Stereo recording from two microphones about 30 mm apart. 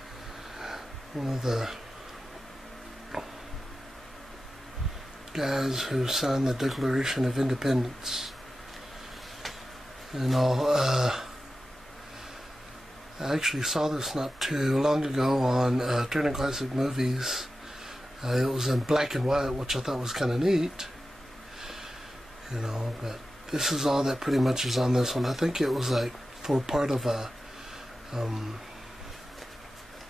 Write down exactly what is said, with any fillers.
one of the guys who signed the Declaration of Independence and all. Uh, I actually saw this not too long ago on uh, Turner Classic Movies. Uh, it was in black and white, which I thought was kind of neat, you know, but this is all that pretty much is on this one. I think it was like for part of a um,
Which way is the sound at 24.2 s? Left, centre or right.
Centre.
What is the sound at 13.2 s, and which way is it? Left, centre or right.
Speech, centre.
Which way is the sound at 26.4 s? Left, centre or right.
Centre.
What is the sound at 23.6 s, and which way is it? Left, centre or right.
Speech, centre.